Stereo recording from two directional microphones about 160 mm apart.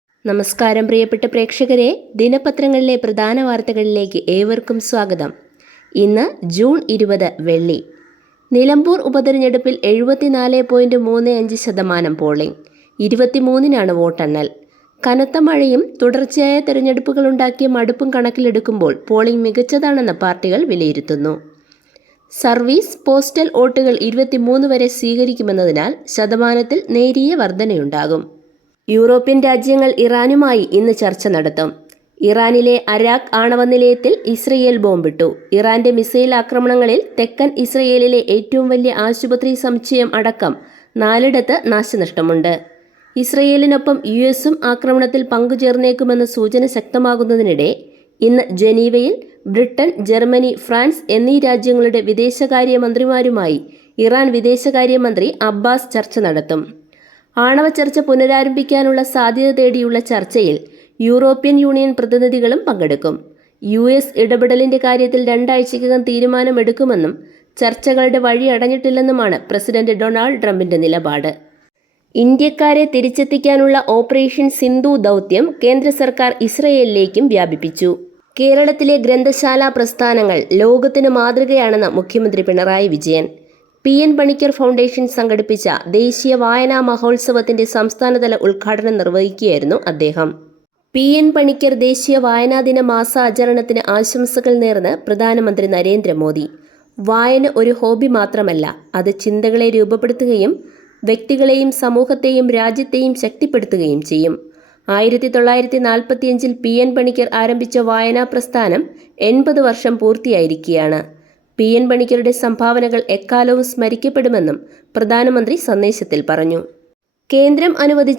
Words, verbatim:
നമസ്കാരം പ്രിയപ്പെട്ട പ്രേക്ഷകരെ, ദിനപത്രങ്ങളിലെ പ്രധാന വാർത്തകളിലേക്ക് ഏവർക്കും സ്വാഗതം. ഇന്ന് ജൂൺ ഇരുപത് വെള്ളി. നിലമ്പൂർ ഉപതെരഞ്ഞെടുപ്പിൽ എഴുപത്തിനാല് പോയിൻറ്റ് മൂന്ന് അഞ്ച് ശതമാനം പോളിംഗ്. ഇരുപത്തിമൂന്നിനാണ് വോട്ടെണ്ണൽ. കനത്ത മഴയും തുടർച്ചയായ തെരഞ്ഞെടുപ്പുകളുണ്ടാക്കിയ മടുപ്പും കണക്കിലെടുക്കുമ്പോൾ പോളിംഗ് മികച്ചതാണെന്ന് പാർട്ടികൾ വിലയിരുത്തുന്നു. സർവീസ് പോസ്റ്റൽ വോട്ടുകൾ ഇരുപത്തിമൂന്ന് വരെ സ്വീകരിക്കുമെന്നതിനാൽ ശതമാനത്തിൽ നേരിയ വർധനയുണ്ടാകും. യൂറോപ്യൻ രാജ്യങ്ങൾ ഇറാനുമായി ഇന്ന് ചർച്ച നടത്തും. ഇറാനിലെ അരാഖ് ആണവ നിലയത്തിൽ ഇസ്രയേൽ ബോംബിട്ടു. ഇറാന്റെ മിസൈൽ ആക്രമണങ്ങളിൽ തെക്കൻ ഇസ്രയേലിലെ ഏറ്റവും വലിയ ആശുപത്രി സമുച്ചയം അടക്കം നാലിടത്ത് നാശനഷ്ടമുണ്ട്. ഇസ്രയേലിനൊപ്പം യു എസും ആക്രമണത്തിൽ പങ്കുചേർന്നേക്കുമെന്ന സൂചന ശക്തമാകുന്നതിനിടെ ഇന്ന് ജനീവയിൽ ബ്രിട്ടൻ, ജർമ്മനി, ഫ്രാൻസ് എന്നീ രാജ്യങ്ങളുടെ വിദേശകാര്യ മന്ത്രിമാരുമായി ഇറാൻ വിദേശകാര്യമന്ത്രി അബ്ബാസ് ചർച്ച നടത്തും. ആണവ ചർച്ച പുനരാരംഭിക്കാനുള്ള സാധ്യത തേടിയുള്ള ചർച്ചയിൽ യൂറോപ്യൻ യൂണിയൻ പ്രതിനിധികളും പങ്കെടുക്കും. യു എസ് ഇടപെടലിന്റെ കാര്യത്തിൽ രണ്ടാഴ്ചയ്ക്കകം തീരുമാനമെടുക്കുമെന്നും ചർച്ചകളുടെ വഴി അടഞ്ഞിട്ടില്ലെന്നുമാണ് പ്രസിഡന്റ് ഡൊണാൾഡ് ട്രംപിന്റെ നിലപാട്. ഇന്ത്യക്കാരെ തിരിച്ചെത്തിക്കാനുള്ള ഓപ്പറേഷൻ സിന്ധു ദൗത്യം കേന്ദ്ര സർക്കാർ ഇസ്രയേലിലേക്കും വ്യാപിപ്പിച്ചു. കേരളത്തിലെ ഗ്രന്ഥശാല പ്രസ്ഥാനങ്ങൾ ലോകത്തിന് മാതൃകയാണെന്ന് മുഖ്യമന്ത്രി Pinarayi Vijayan. P N Panicker foundation സംഘടിപ്പിച്ച ദേശീയ വായനാ മഹോത്സവത്തിന്റെ സംസ്ഥാനതല ഉദ്ഘാടനം നിർവഹിക്കുകയായിരുന്നു അദ്ദേഹം. പി എൻ പണിക്കർ ദേശീയ വായനാ ദിന മാസാചരണത്തിന് ആശംസകൾ നേർന്ന് പ്രധാനമന്ത്രി നരേന്ദ്രമോദി. വായന ഒരു ഹോബി മാത്രമല്ല, അത് ചിന്തകളെ രൂപപ്പെടുത്തുകയും വ്യക്തികളെയും സമൂഹത്തെയും രാജ്യത്തെയും ശക്തിപ്പെടുത്തുകയും ചെയ്യും. ആയിരത്തി തൊള്ളായിരത്തി നാൽപ്പത്തിയഞ്ചിൽ പി എൻ പണിക്കർ ആരംഭിച്ച വായനാ പ്രസ്ഥാനം എൺപത് വർഷം പൂർത്തിയായിരിക്കുകയാണ്. പി എൻ പണിക്കരുടെ സംഭാവനകൾ എക്കാലവും സ്മരിക്കപ്പെടുമെന്നും പ്രധാനമന്ത്രി സന്ദേശത്തിൽ പറഞ്ഞു. കേന്ദ്രം അനുവദിച്ച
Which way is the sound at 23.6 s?
20° right (ahead or behind).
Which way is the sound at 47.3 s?
25° right (ahead or behind).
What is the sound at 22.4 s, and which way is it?
Speech, 15° right (ahead or behind).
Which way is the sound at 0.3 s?
10° right (ahead or behind).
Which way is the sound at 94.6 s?
25° right (ahead or behind).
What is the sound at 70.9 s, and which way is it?
A woman's voice, 20° right (ahead or behind).